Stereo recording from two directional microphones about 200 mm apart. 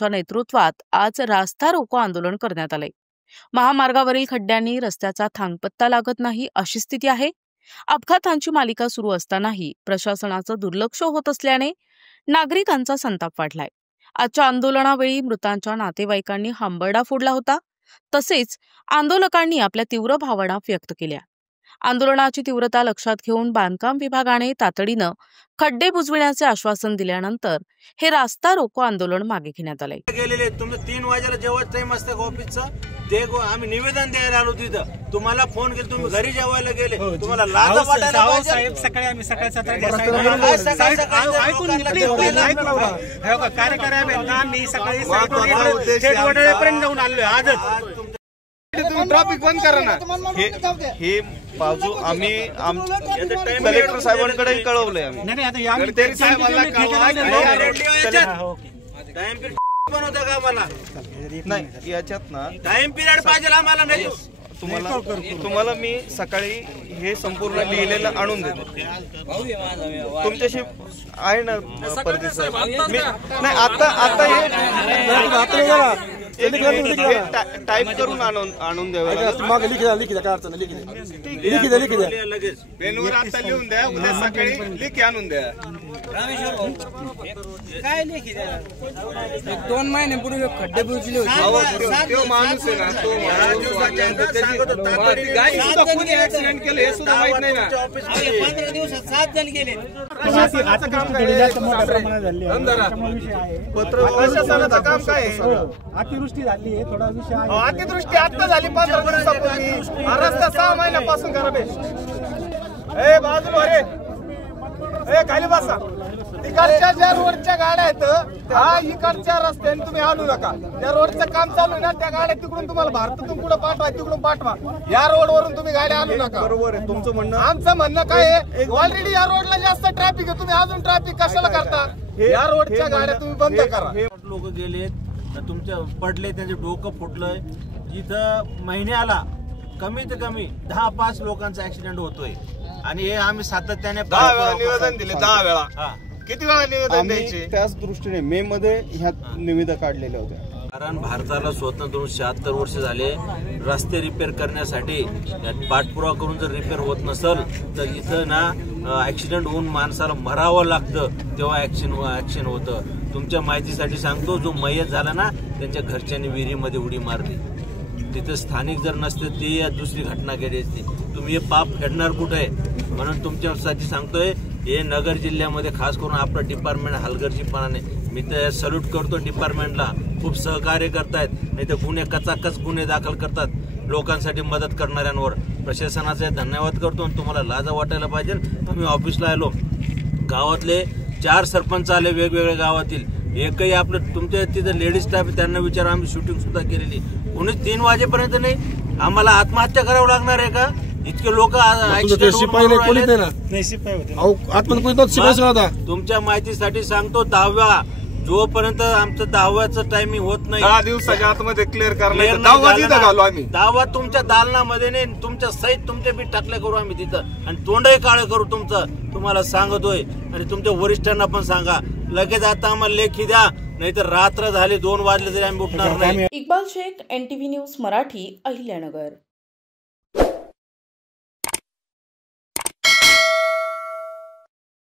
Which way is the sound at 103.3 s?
85° right.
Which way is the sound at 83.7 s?
70° right (ahead or behind).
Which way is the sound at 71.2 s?
5° right (ahead or behind).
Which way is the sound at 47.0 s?
20° right (ahead or behind).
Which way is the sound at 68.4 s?
50° right (ahead or behind).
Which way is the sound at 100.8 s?
15° right (ahead or behind).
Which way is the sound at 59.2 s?
55° right (ahead or behind).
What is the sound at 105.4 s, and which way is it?
Speech, 85° right.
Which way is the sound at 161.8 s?
30° right (ahead or behind).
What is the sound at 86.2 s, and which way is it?
Speech, 50° right (ahead or behind).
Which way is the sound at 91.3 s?
50° right (ahead or behind).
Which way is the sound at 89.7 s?
40° left (ahead or behind).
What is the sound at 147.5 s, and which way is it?
Speech, 45° right (ahead or behind).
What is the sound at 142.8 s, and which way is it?
Speech, 15° right (ahead or behind).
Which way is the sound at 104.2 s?
15° right (ahead or behind).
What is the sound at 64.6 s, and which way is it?
Speech, 5° right (ahead or behind).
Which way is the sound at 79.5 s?
15° right (ahead or behind).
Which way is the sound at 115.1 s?
10° right (ahead or behind).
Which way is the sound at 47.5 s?
35° right (ahead or behind).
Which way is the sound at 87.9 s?
45° right (ahead or behind).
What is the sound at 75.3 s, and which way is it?
A man's voice, 15° right (ahead or behind).